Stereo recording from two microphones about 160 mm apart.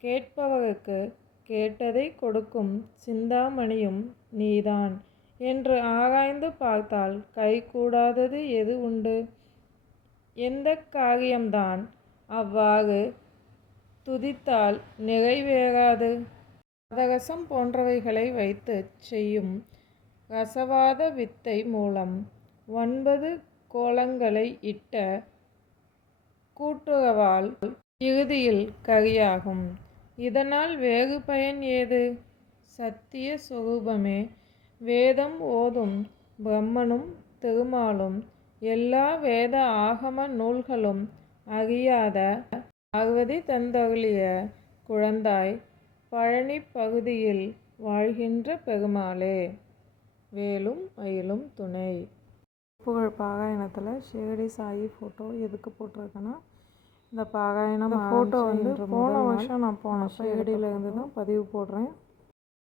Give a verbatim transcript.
கேட்பவர்க்கு கேட்டதை கொடுக்கும் சிந்தாமணியும் நீதான் என்று ஆராய்ந்து பார்த்தால் கைகூடாதது எது உண்டு? எந்த காரியம்தான் அவ்வாறு துதித்தால் நிறைவேறாது? பாதரசம் போன்றவைகளை வைத்து செய்யும் ரசவாத வித்தை மூலம் ஒன்பது கோலங்களை இட்ட கூட்டுறவால் இறுதியில் கரியாகும். இதனால் வேறு பயன் ஏது? சத்திய சொரூபமே வேதம் ஓதும் பிரம்மனும் திருமாலும் எல்லா வேத ஆகம நூல்களும் அறியாத பார்வதி தந்தருளிய குழந்தாய் பழனி பகுதியில் வாழ்கின்ற பெருமாளே. வேலும் மயிலும் துணை. புகழ் பாராயணத்தில் ஷிரடி சாயி ஃபோட்டோ எதுக்கு போட்டிருக்கேன்னா, இந்த பாராயணம் ஃபோட்டோ வந்து போன வருஷம் நான் போனேன் ஷிரடியில் இருந்து தான் பதிவு போடுறேன்.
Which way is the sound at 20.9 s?
45° left (ahead or behind).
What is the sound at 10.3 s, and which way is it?
A woman's voice, 45° left (ahead or behind).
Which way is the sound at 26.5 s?
45° left (ahead or behind).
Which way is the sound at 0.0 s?
45° left (ahead or behind).